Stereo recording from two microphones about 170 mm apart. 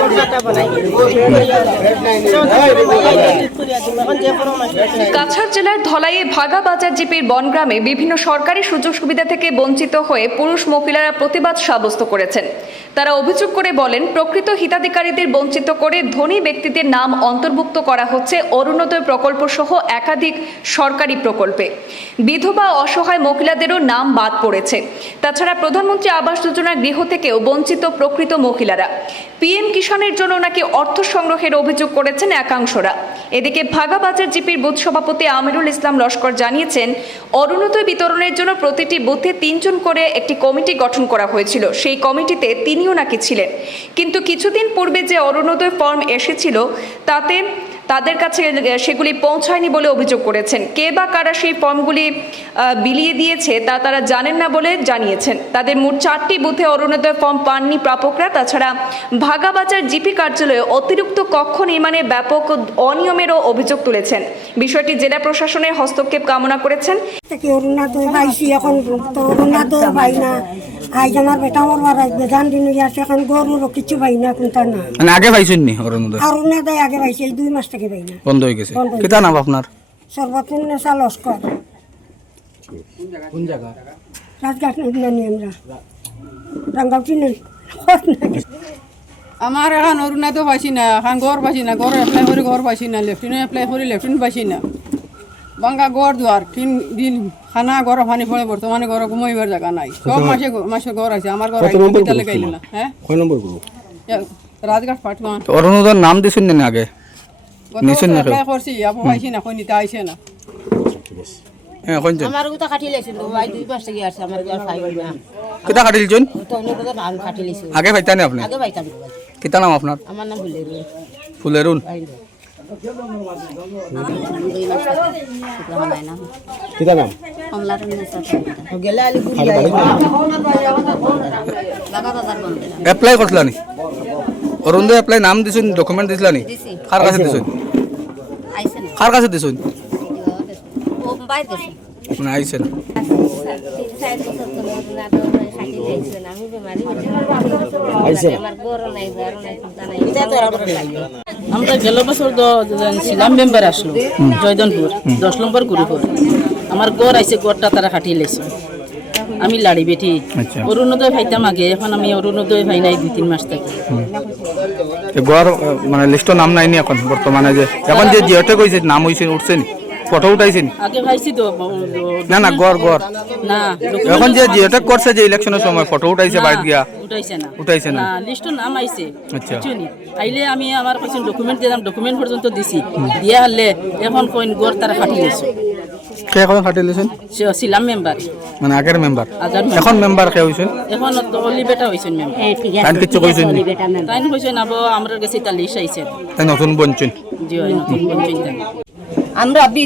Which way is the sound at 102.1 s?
Centre (ahead or behind).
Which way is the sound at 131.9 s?
Centre (ahead or behind).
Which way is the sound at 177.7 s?
10° left (ahead or behind).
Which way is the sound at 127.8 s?
45° left (ahead or behind).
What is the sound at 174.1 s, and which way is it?
Speech, 20° left (ahead or behind).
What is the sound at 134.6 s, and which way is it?
A man's voice, centre (ahead or behind).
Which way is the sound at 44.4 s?
5° left (ahead or behind).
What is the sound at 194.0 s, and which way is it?
Speech, centre (ahead or behind).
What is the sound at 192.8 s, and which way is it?
A man's voice, 15° left (ahead or behind).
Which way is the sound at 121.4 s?
Centre (ahead or behind).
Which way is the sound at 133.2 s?
Centre (ahead or behind).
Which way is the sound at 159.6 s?
5° left (ahead or behind).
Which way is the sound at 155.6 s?
Centre (ahead or behind).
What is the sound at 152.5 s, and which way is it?
A man's voice, 5° left (ahead or behind).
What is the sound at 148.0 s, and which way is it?
Speech, 50° right (ahead or behind).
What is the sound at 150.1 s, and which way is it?
Speech, 35° left (ahead or behind).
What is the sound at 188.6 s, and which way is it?
A man's voice, 20° left (ahead or behind).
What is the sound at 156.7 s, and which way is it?
Speech, centre (ahead or behind).